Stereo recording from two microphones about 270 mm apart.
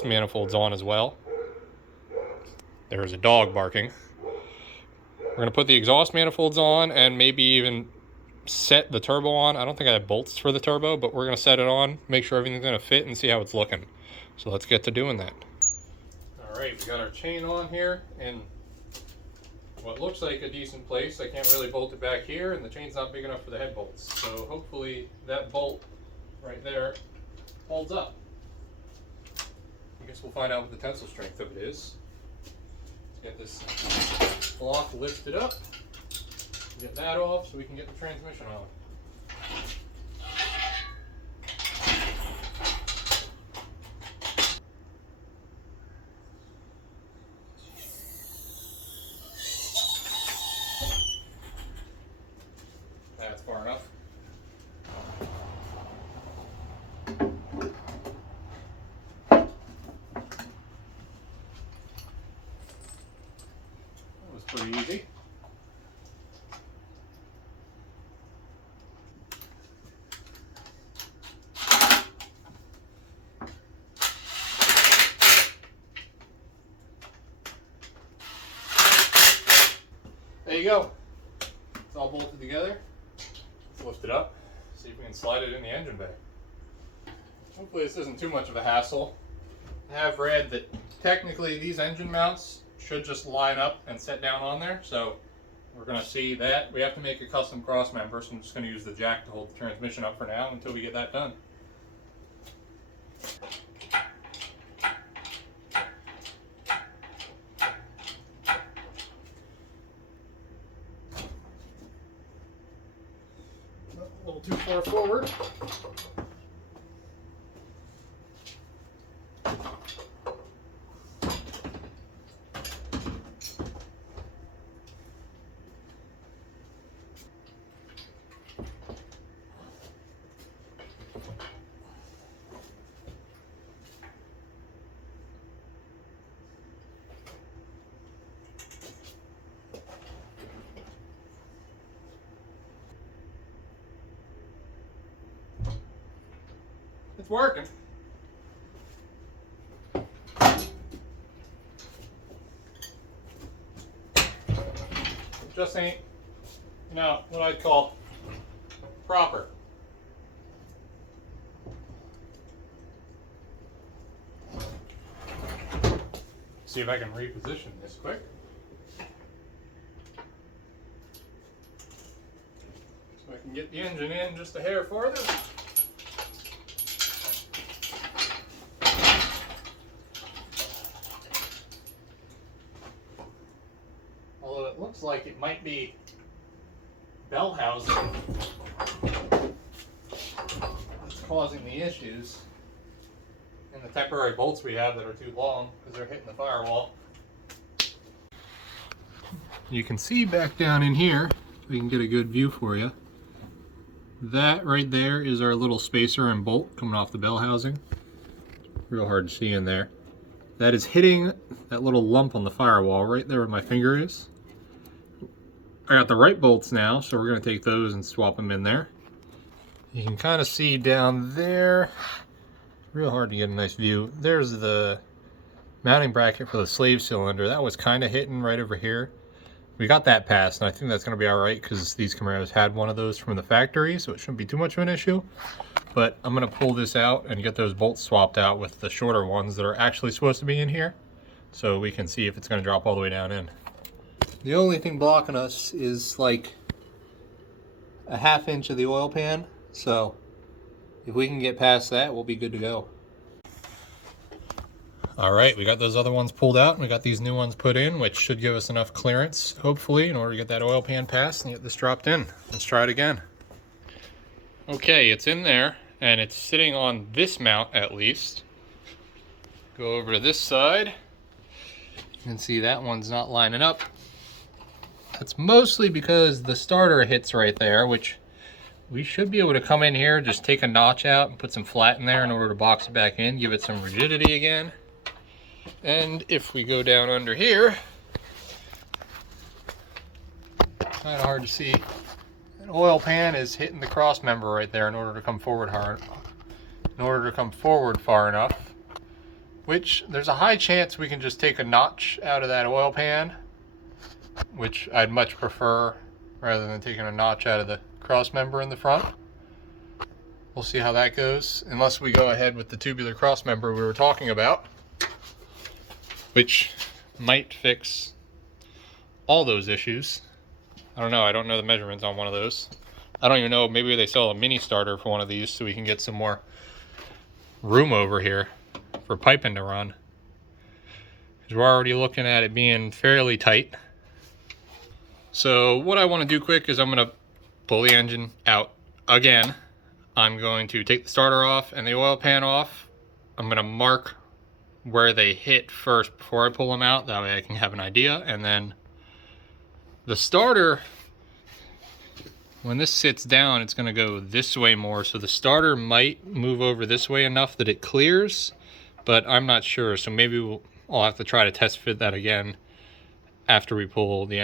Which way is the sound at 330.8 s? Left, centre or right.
Centre.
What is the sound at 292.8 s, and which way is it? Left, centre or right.
Speech, centre.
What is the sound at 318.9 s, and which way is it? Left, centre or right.
Speech, centre.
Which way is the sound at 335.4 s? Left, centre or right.
Centre.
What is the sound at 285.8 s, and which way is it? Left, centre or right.
Speech, centre.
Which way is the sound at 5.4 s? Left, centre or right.
Centre.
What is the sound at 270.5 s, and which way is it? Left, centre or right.
Speech, centre.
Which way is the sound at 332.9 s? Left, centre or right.
Centre.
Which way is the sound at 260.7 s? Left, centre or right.
Centre.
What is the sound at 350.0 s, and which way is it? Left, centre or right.
Speech, centre.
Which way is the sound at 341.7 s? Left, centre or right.
Centre.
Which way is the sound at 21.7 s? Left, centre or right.
Centre.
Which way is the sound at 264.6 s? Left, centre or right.
Centre.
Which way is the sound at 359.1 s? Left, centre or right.
Centre.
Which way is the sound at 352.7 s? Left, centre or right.
Centre.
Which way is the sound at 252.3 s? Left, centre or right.
Centre.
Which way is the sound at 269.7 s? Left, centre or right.
Centre.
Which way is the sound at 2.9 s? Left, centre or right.
Centre.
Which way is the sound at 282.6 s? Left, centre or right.
Centre.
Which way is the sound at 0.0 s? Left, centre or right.
Centre.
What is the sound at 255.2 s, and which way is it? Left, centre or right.
Speech, left.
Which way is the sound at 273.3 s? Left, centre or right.
Centre.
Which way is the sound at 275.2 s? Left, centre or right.
Centre.